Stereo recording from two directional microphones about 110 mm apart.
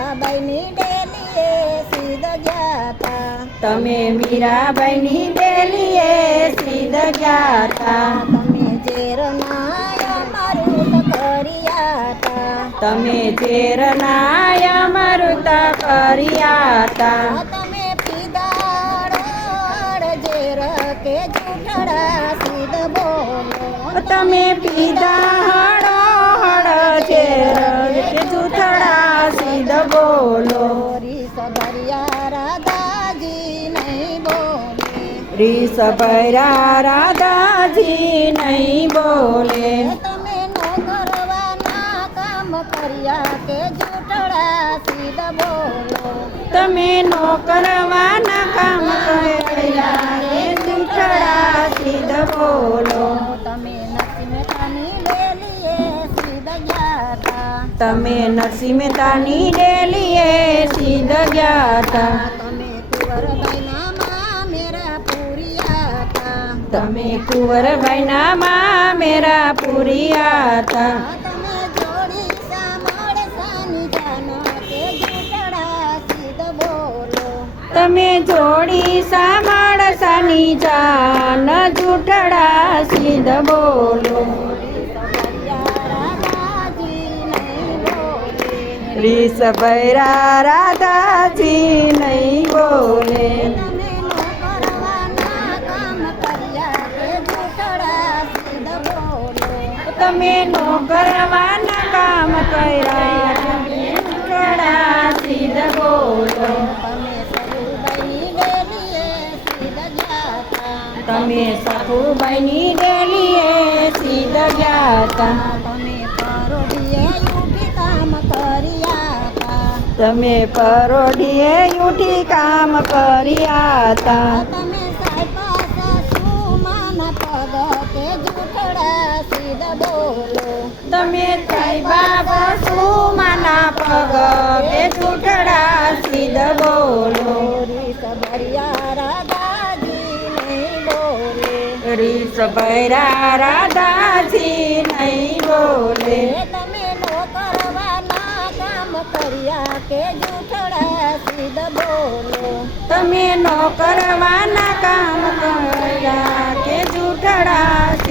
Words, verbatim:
મીરાબાઈની ડેલીએ સીધ ગયા તા તમે મીરાબાઈની ડેલીએ સીધ ગયા તા તમે ઝેરનાય મારું કર્યા તા તમે ઝેરનાય મારું કર્યા તા તમે પીદાડ ઝેર કે જૂઠડા સીધ બોલો તમે પીદાડ ઝેર કે જૂઠડા સીધ બોલો રીસ ભર્યા રાધાજી નહીં બોલે રીસ ભર્યા રાધાજી નહીં બોલે તમે નો કરવાના કામ કર્યા કે જૂઠડા સીધ બોલો તમે નો કરવાના કામ કર્યા કે જૂઠડા સીધ બોલો તમે નરસિંહ મહેતાની ડેલીએ સીધ ગયા તા તમે નરસિંહ મહેતાની ડેલીએ સીધ ગયા તા તમે કુંવરબાઈના મામેરા પૂર્યા તા તમે કુંવરબાઈના મામેરા પૂર્યા તા તમે જોડી સાંભળસાની જાનો કે જૂઠડા સીધ બોલો તમે જોડી સાંભળસાની જાન જૂઠડા સીધ બોલો રીસ ભર્યા રાધાજી નહીં બોલે તમે નો કરવાના કામ કર્યા કે જૂઠડા સીધ બોલો તમે નો કરવાના કામ કર્યા કે જૂઠડા સીધ બોલો તમે સખુબાઈની ડેલીએ સીધ ગયા તા તમે પરોઢીએ ઉઠી કામ કર્યા તા તમે પરોઢીએ ઉઠી કામ કર્યા તા તમે સાહેબા સાસુમાના પગ કે જૂઠડા સીધ બોલો તમે સાહેબા સાસુમાના પગ કે જૂઠડા સીધ બોલો રીસ ભર્યા રાધાજી રીસ ભર્યા રાધાજી નહીં બોલે તમે નો કરવાના કામ કર્યા કે જૂઠડા સીધ બોલો તમે નો કરવાના કામ કર્યા કે જૂઠડા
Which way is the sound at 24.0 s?
20° left (ahead or behind).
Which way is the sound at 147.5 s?
10° left (ahead or behind).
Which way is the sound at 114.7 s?
35° left (ahead or behind).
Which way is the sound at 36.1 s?
20° left (ahead or behind).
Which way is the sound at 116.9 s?
15° left (ahead or behind).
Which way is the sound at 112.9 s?
55° left (ahead or behind).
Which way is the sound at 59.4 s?
10° right (ahead or behind).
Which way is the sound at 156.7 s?
10° left (ahead or behind).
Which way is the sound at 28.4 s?
20° left (ahead or behind).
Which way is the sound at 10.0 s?
15° left (ahead or behind).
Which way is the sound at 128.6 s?
35° left (ahead or behind).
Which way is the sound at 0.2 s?
20° left (ahead or behind).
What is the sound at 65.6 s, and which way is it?
Music, 35° right (ahead or behind).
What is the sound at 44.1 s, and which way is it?
Female singing, 10° left (ahead or behind).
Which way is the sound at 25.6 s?
40° left (ahead or behind).